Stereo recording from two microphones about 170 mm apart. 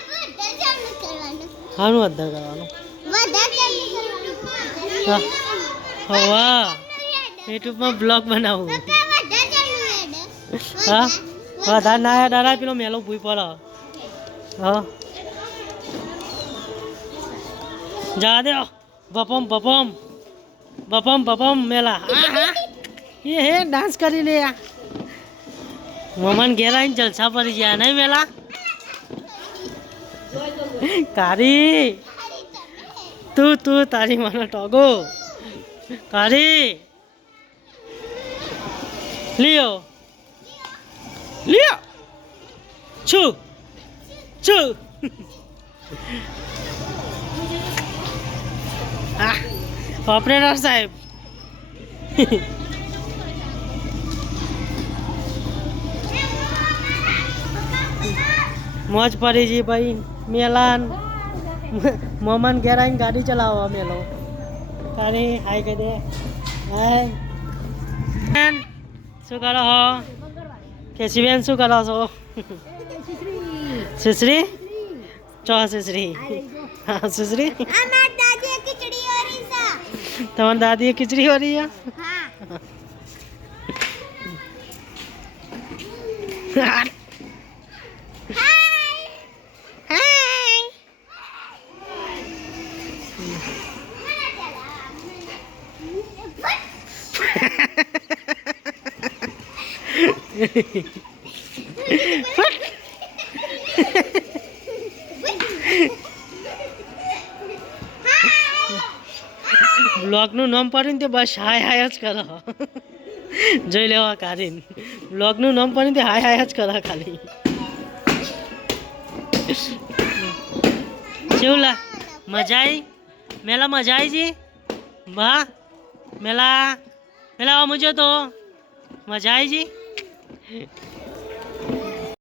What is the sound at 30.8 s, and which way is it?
Speech, 10° left (ahead or behind).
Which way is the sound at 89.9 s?
10° right (ahead or behind).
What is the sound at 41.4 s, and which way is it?
Speech, centre (ahead or behind).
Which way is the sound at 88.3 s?
25° right (ahead or behind).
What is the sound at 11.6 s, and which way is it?
A child's voice, 10° right (ahead or behind).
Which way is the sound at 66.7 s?
40° right (ahead or behind).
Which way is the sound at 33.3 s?
Centre (ahead or behind).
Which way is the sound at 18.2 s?
5° right (ahead or behind).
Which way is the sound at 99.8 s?
5° right (ahead or behind).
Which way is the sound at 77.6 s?
55° right (ahead or behind).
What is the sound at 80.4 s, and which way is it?
Speech, centre (ahead or behind).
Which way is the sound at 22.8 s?
5° right (ahead or behind).